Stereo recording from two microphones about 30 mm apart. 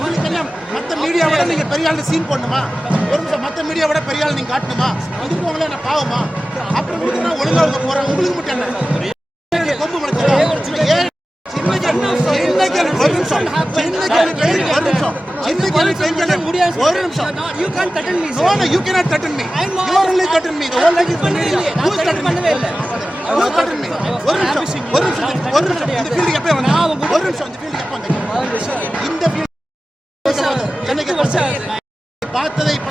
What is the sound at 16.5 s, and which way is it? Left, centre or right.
Speech, centre.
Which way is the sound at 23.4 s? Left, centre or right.
Centre.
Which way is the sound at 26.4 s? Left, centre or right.
Centre.